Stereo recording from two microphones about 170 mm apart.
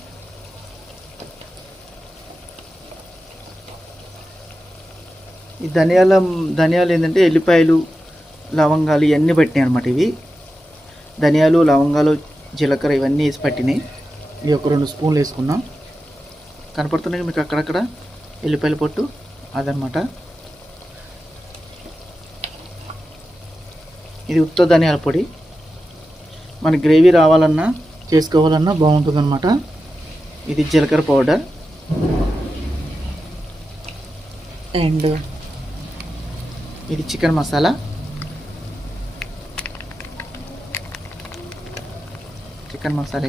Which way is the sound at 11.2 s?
Centre (ahead or behind).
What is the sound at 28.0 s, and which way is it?
Speech, 25° right (ahead or behind).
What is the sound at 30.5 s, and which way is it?
Speech, centre (ahead or behind).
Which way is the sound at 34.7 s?
35° right (ahead or behind).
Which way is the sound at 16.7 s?
Centre (ahead or behind).